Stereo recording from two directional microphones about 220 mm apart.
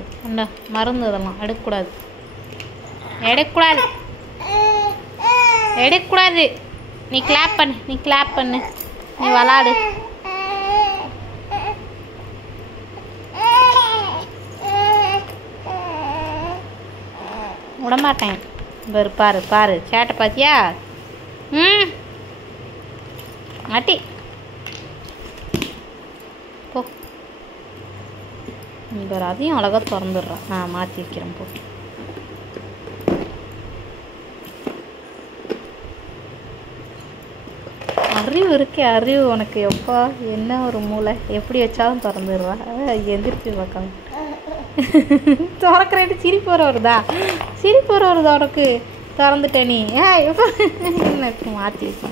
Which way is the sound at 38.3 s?
5° right (ahead or behind).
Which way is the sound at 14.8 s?
45° left (ahead or behind).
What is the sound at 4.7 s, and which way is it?
Baby cry, 15° left (ahead or behind).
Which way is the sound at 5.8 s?
Centre (ahead or behind).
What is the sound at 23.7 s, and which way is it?
Speech, 10° right (ahead or behind).